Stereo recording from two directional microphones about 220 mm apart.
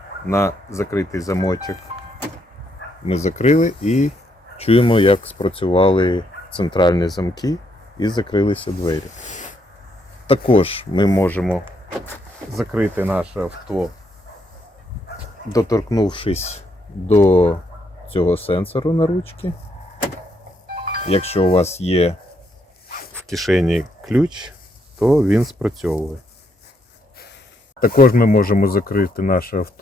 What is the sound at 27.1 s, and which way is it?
Snort, 45° left (ahead or behind).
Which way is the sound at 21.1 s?
25° left (ahead or behind).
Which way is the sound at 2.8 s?
55° left (ahead or behind).